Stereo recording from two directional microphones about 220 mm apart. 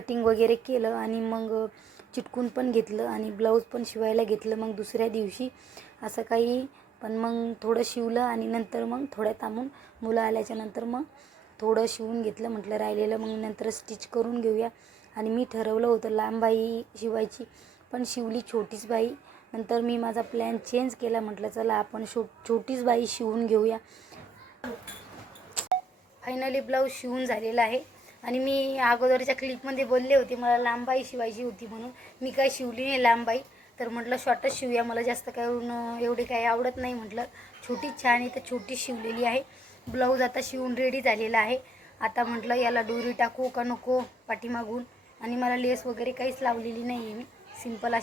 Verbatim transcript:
Cutting वगैरे केलं आणि मग चिटकून पण घेतलं आणि ब्लाऊज पण शिवायला घेतलं मग दुसऱ्या दिवशी असं काही. पण मग थोडं शिवलं आणि नंतर मग थोड्या थांबून मुलं आल्याच्या नंतर मग थोडं शिवून घेतलं. म्हटलं राहिलेलं मग नंतर स्टिच करून घेऊया. आणि मी ठरवलं होतं लांब बाई शिवायची पण शिवली छोटीच बाई. नंतर मी माझा प्लॅन चेंज केला. म्हटलं चला आपण शो छोटीच बाई शिवून घेऊया. फायनली ब्लाऊज शिवून झालेला आहे. आणि मी अगोदरच्या क्लिपमध्ये बोलले होते मला लांब बाई शिवायची होती म्हणून मी काय शिवली नाही लांब बाई. तर म्हटलं शॉर्टच शिवूया. मला जास्त काय एवढे काही आवडत नाही. म्हटलं छोटीच छान आहे तर छोटी शिवलेली आहे. ब्लाऊज आता शिवून रेडी झालेला आहे. आता म्हटलं याला दोरी टाकू का नको पाठीमागून. आणि मला लेस वगैरे काहीच लावलेली नाही आहे. मी सिंपल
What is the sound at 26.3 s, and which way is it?
A woman's voice, centre (ahead or behind).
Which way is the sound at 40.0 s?
Centre (ahead or behind).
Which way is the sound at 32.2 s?
5° left (ahead or behind).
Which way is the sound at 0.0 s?
5° right (ahead or behind).